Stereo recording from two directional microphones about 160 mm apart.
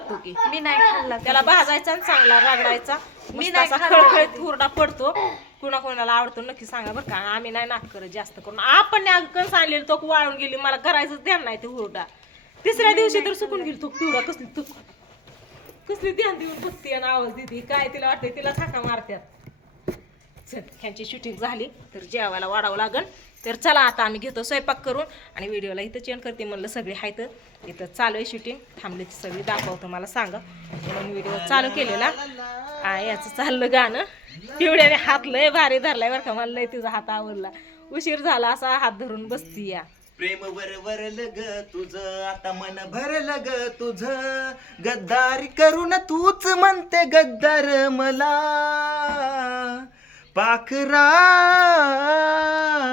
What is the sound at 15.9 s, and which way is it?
Speech, 90° left.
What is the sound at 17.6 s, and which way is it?
A woman's voice, 70° left (ahead or behind).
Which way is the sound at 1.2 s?
20° left (ahead or behind).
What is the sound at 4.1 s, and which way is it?
A woman's voice, 15° left (ahead or behind).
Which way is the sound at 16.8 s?
75° left (ahead or behind).